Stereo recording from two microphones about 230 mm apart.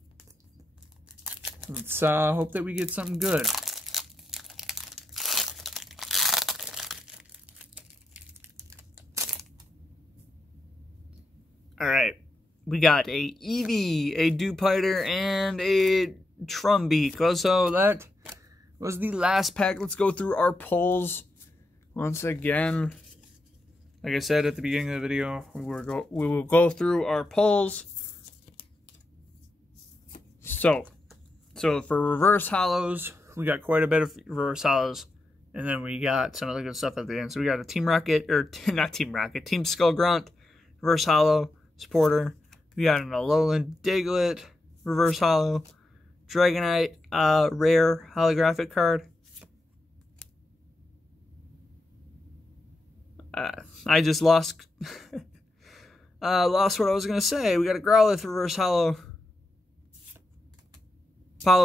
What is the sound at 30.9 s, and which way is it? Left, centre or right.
Speech, centre.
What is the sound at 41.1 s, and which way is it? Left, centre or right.
Speech, centre.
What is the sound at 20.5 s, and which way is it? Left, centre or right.
Speech, centre.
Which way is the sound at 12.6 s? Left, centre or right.
Centre.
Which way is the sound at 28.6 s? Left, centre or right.
Left.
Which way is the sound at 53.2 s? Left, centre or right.
Centre.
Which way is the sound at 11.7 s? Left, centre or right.
Centre.